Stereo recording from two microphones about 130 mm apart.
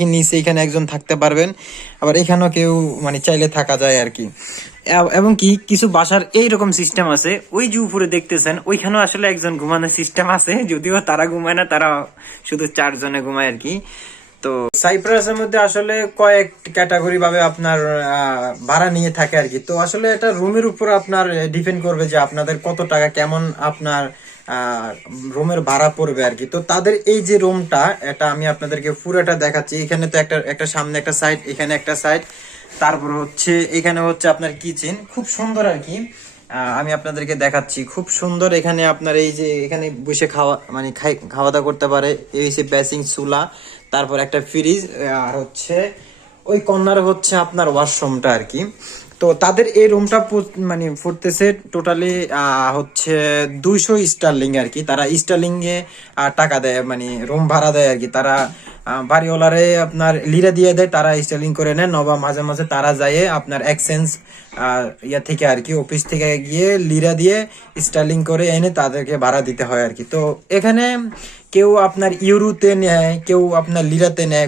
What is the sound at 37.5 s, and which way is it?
Speech, 20° right (ahead or behind).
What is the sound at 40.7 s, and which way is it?
Speech, 30° right (ahead or behind).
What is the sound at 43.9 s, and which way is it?
Speech, 50° right (ahead or behind).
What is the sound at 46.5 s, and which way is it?
Speech, 40° right (ahead or behind).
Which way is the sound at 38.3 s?
45° right (ahead or behind).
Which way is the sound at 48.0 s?
20° right (ahead or behind).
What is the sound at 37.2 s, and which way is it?
Speech, centre (ahead or behind).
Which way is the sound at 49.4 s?
10° left (ahead or behind).